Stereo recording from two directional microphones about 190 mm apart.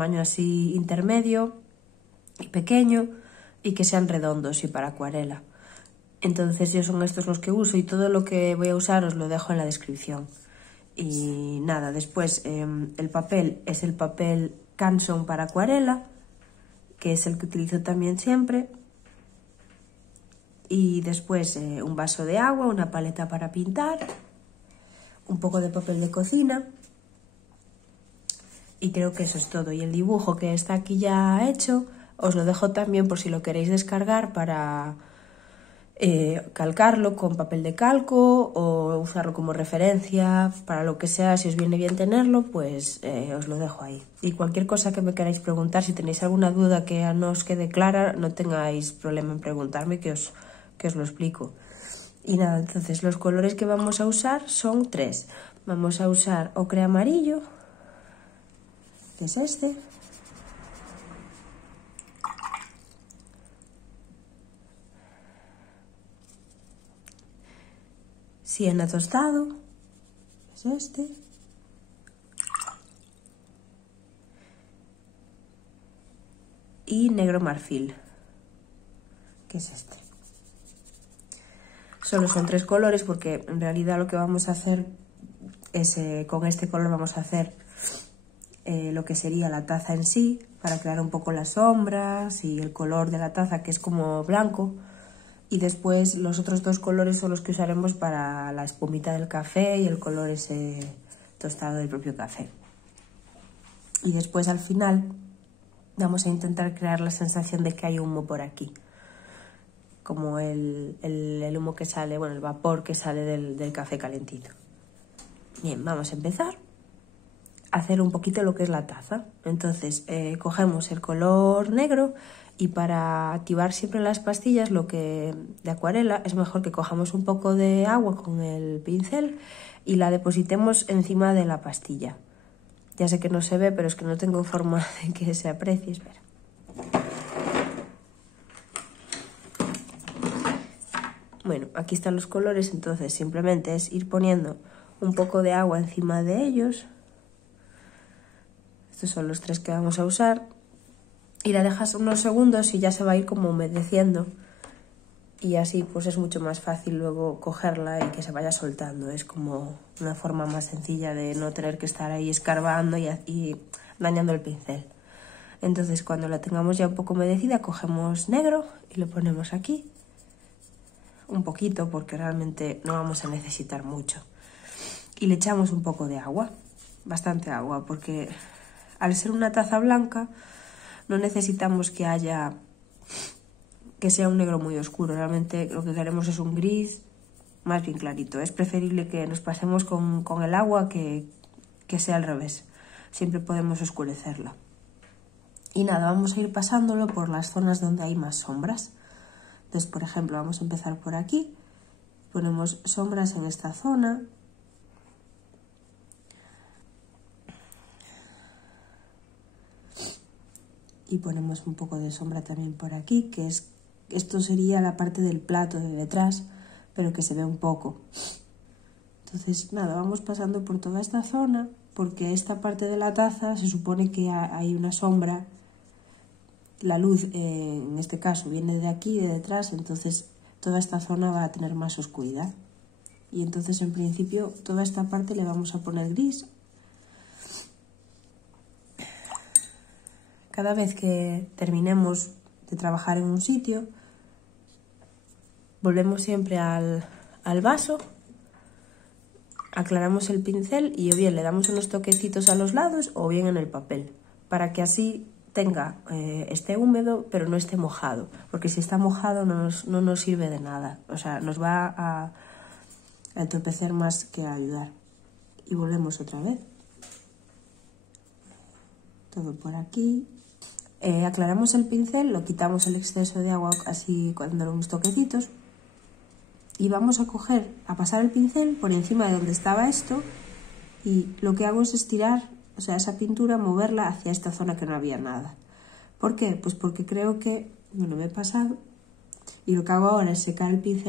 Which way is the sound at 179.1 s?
Centre (ahead or behind).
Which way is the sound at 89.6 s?
15° right (ahead or behind).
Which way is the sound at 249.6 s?
Centre (ahead or behind).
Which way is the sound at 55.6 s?
10° left (ahead or behind).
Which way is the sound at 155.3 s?
15° left (ahead or behind).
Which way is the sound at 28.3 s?
10° right (ahead or behind).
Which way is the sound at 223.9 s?
25° right (ahead or behind).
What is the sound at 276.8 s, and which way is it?
Speech, 20° right (ahead or behind).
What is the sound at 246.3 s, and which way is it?
Speech, centre (ahead or behind).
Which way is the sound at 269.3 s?
20° right (ahead or behind).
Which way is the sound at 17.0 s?
10° right (ahead or behind).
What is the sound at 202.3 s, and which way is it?
Speech, 20° right (ahead or behind).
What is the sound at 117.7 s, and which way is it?
A woman's voice, 10° right (ahead or behind).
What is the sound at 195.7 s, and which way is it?
Speech, 15° right (ahead or behind).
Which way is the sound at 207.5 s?
15° right (ahead or behind).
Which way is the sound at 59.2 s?
20° right (ahead or behind).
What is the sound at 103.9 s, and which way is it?
Speech, 20° right (ahead or behind).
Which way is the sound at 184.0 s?
Centre (ahead or behind).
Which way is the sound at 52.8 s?
Centre (ahead or behind).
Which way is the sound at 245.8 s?
10° right (ahead or behind).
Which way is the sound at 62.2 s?
30° left (ahead or behind).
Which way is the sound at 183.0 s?
Centre (ahead or behind).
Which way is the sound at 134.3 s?
Centre (ahead or behind).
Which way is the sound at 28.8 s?
10° right (ahead or behind).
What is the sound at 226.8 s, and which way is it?
A woman's voice, 25° right (ahead or behind).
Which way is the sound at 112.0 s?
10° right (ahead or behind).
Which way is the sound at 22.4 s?
5° left (ahead or behind).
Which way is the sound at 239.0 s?
15° right (ahead or behind).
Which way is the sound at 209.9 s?
25° right (ahead or behind).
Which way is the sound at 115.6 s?
5° right (ahead or behind).